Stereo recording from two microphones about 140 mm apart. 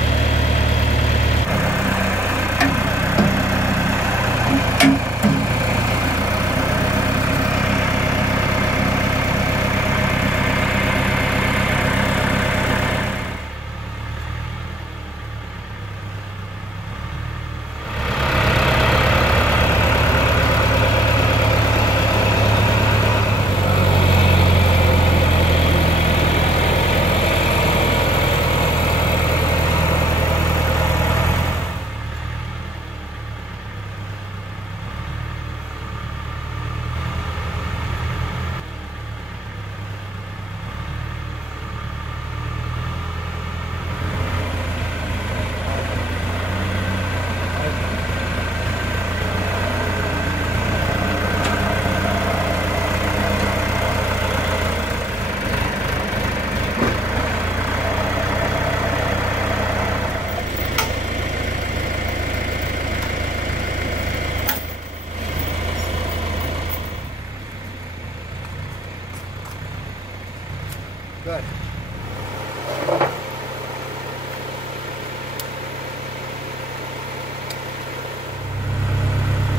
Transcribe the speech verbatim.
Good.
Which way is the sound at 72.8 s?
25° right (ahead or behind).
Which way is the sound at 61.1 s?
60° right (ahead or behind).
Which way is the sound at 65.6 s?
50° right (ahead or behind).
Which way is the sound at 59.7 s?
15° right (ahead or behind).